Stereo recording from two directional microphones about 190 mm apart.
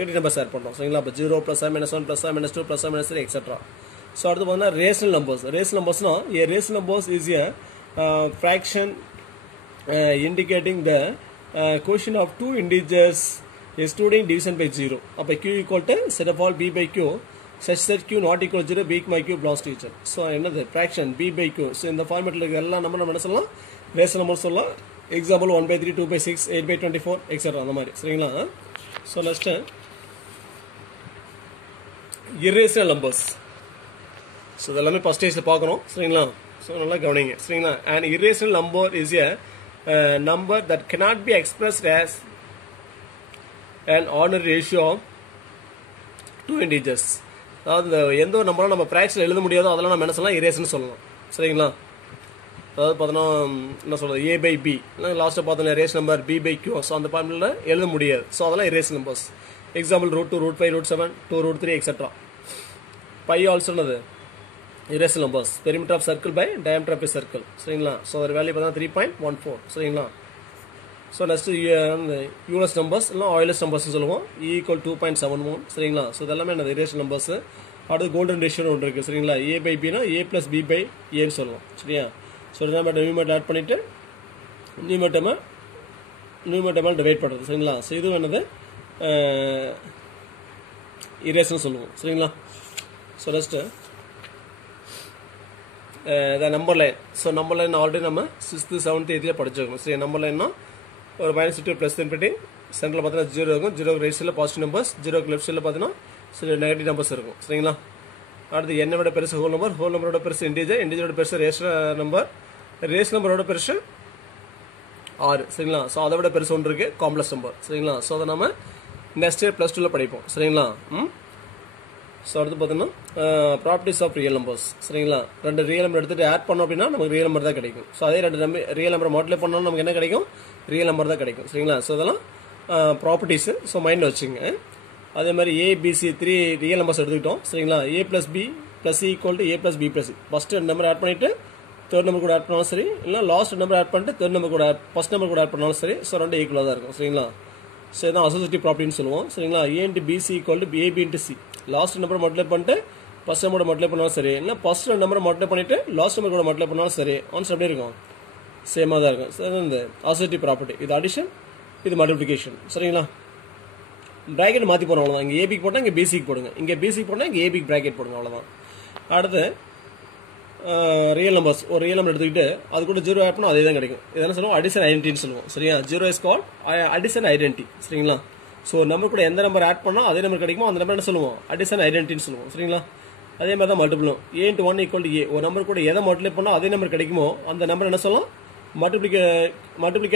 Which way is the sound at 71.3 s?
40° right (ahead or behind).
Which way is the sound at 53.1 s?
40° right (ahead or behind).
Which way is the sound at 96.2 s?
35° right (ahead or behind).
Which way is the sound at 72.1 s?
30° right (ahead or behind).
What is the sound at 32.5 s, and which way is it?
Speech, 35° right (ahead or behind).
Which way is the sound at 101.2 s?
45° right (ahead or behind).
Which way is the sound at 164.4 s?
35° right (ahead or behind).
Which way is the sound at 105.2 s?
45° right (ahead or behind).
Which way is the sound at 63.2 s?
40° right (ahead or behind).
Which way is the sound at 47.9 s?
45° right (ahead or behind).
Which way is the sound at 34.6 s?
40° right (ahead or behind).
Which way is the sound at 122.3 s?
35° right (ahead or behind).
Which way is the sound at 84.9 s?
35° right (ahead or behind).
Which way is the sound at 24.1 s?
40° right (ahead or behind).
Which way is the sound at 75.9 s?
35° right (ahead or behind).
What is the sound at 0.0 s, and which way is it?
Speech, 35° right (ahead or behind).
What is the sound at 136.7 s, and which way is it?
A man's voice, 35° right (ahead or behind).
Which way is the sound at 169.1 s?
35° right (ahead or behind).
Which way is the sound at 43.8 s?
50° right (ahead or behind).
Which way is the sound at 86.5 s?
35° right (ahead or behind).